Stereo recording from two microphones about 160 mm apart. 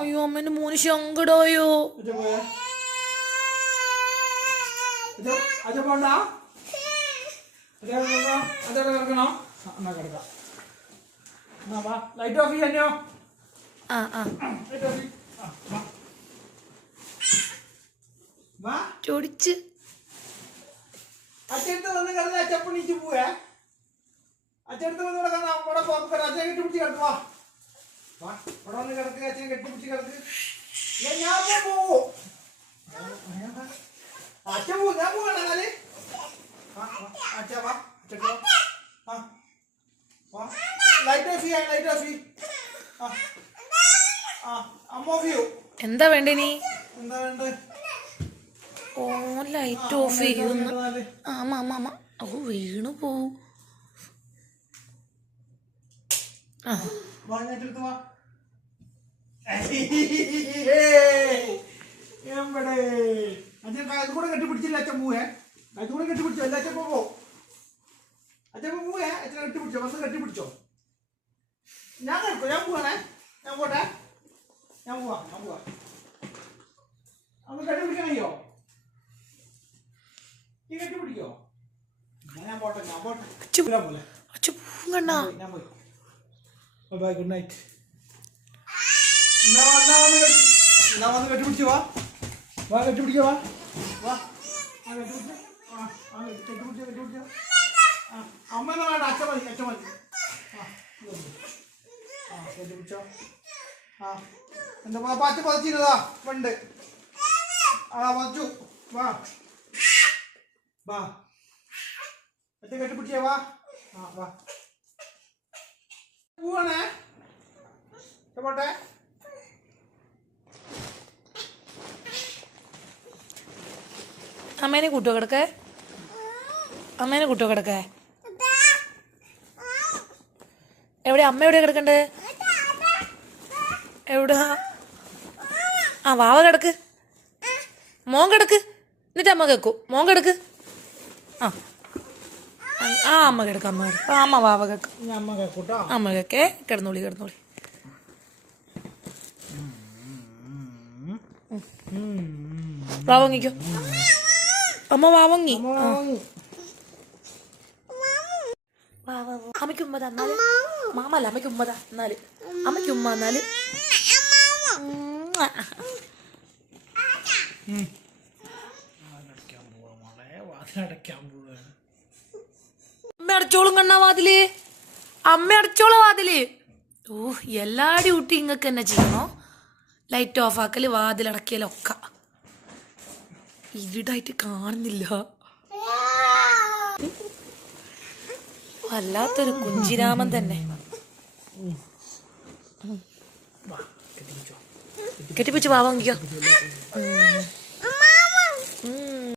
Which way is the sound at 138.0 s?
Centre (ahead or behind).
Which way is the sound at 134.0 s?
15° right (ahead or behind).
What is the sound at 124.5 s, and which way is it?
A woman's voice, 10° right (ahead or behind).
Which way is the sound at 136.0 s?
15° right (ahead or behind).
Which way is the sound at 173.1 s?
35° left (ahead or behind).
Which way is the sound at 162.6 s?
15° right (ahead or behind).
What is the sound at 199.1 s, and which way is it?
Speech, 20° left (ahead or behind).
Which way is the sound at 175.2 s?
20° left (ahead or behind).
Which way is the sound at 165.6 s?
15° right (ahead or behind).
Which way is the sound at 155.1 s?
70° left (ahead or behind).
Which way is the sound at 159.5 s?
5° right (ahead or behind).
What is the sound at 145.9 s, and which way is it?
A woman's voice, centre (ahead or behind).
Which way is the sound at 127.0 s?
5° right (ahead or behind).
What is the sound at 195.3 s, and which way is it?
Speech, 10° left (ahead or behind).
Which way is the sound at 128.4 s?
30° left (ahead or behind).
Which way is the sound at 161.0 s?
30° right (ahead or behind).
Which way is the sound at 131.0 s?
15° right (ahead or behind).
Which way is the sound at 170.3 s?
10° right (ahead or behind).